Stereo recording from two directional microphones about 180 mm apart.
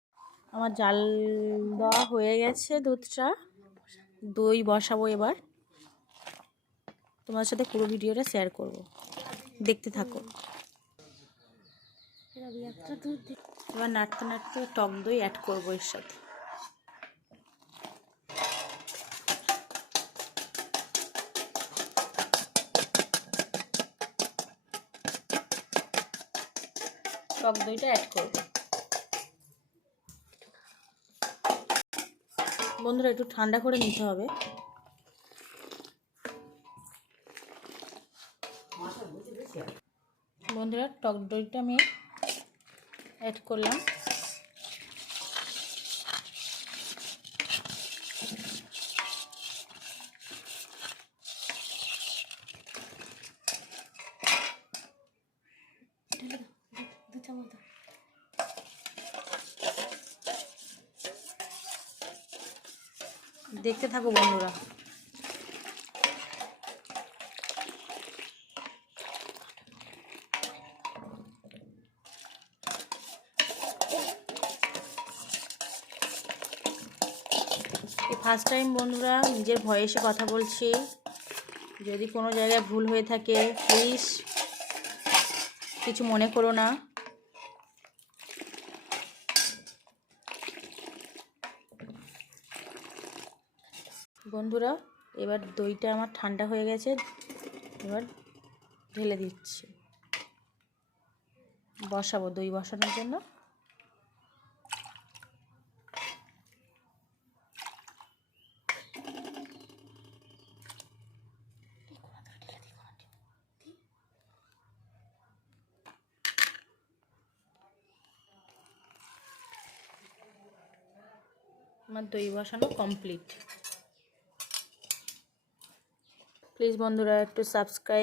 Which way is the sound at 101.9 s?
20° left (ahead or behind).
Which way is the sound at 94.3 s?
20° left (ahead or behind).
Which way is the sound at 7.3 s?
25° left (ahead or behind).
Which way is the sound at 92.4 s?
5° right (ahead or behind).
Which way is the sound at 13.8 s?
35° left (ahead or behind).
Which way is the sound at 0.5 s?
25° left (ahead or behind).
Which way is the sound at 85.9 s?
15° left (ahead or behind).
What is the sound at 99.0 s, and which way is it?
Speech, 20° left (ahead or behind).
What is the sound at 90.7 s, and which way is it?
Toilet flush, 10° right (ahead or behind).